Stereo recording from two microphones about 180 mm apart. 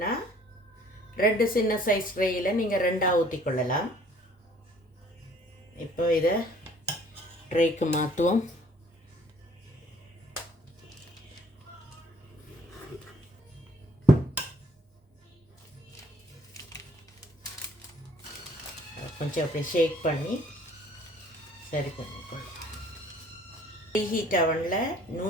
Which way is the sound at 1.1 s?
55° left (ahead or behind).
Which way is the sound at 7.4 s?
40° left (ahead or behind).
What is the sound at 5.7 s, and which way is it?
Speech, 50° left (ahead or behind).